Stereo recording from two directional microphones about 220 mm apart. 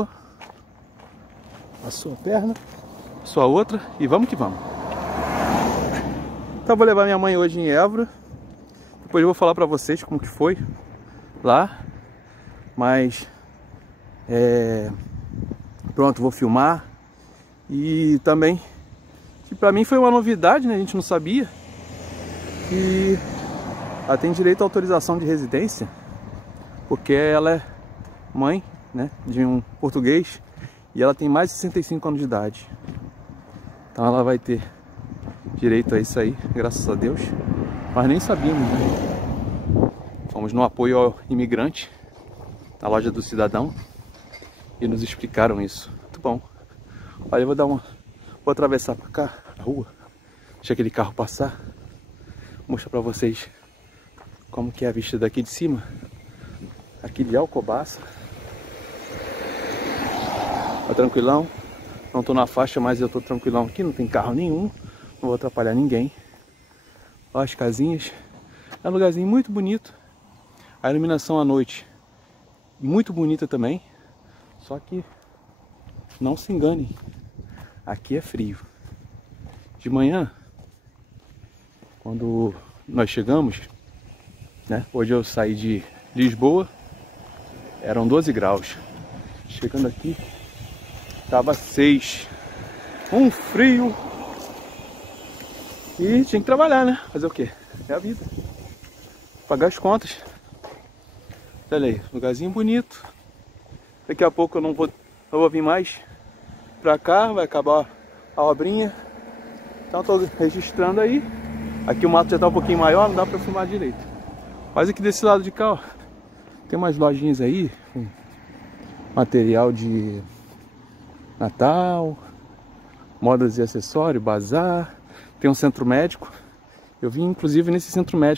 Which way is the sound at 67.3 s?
10° right (ahead or behind).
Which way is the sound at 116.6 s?
15° right (ahead or behind).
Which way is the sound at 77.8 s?
10° left (ahead or behind).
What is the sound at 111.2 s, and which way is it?
Vehicle, 45° left (ahead or behind).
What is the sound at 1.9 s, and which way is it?
Speech, 20° right (ahead or behind).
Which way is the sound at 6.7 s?
15° right (ahead or behind).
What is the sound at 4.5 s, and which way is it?
Vehicle, 20° right (ahead or behind).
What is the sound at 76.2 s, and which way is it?
Speech, 30° left (ahead or behind).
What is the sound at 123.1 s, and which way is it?
Speech, 10° right (ahead or behind).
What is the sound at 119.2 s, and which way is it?
Speech, 15° right (ahead or behind).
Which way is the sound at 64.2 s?
10° right (ahead or behind).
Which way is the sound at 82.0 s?
10° right (ahead or behind).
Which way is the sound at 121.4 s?
10° right (ahead or behind).